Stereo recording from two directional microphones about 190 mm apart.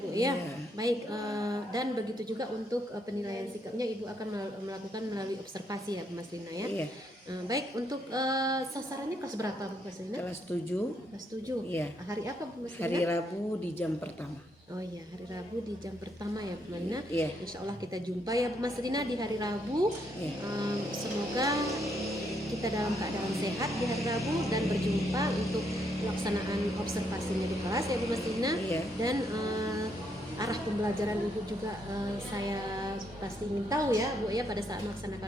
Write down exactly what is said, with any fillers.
Ya, yeah. Baik, uh, dan begitu juga untuk uh, penilaian sikapnya Ibu akan melakukan melalui observasi ya Mas Lina ya. Yeah. Uh, baik, untuk uh, sasarannya kelas berapa Bu Mas Lina? Kelas tujuh. Kelas tujuh. Iya. Yeah. Hari apa Bu Mas Lina? Hari Rabu di jam pertama. Oh iya, hari Rabu di jam pertama ya Bu Lina. Iya. Yeah. Insya Allah kita jumpa ya Bu Mas Lina di hari Rabu. Yeah. Uh, semoga kita dalam keadaan sehat di hari Rabu dan berjumpa untuk pelaksanaan observasinya di kelas ya Bu Mas Lina. Iya. Dan uh, arah pembelajaran Ibu juga uh, saya pasti ingin tahu ya Bu ya pada saat melaksanakan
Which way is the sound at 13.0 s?
15° left (ahead or behind).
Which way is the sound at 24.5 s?
15° right (ahead or behind).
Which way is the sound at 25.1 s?
15° right (ahead or behind).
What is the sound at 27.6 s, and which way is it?
A woman's voice, 15° right (ahead or behind).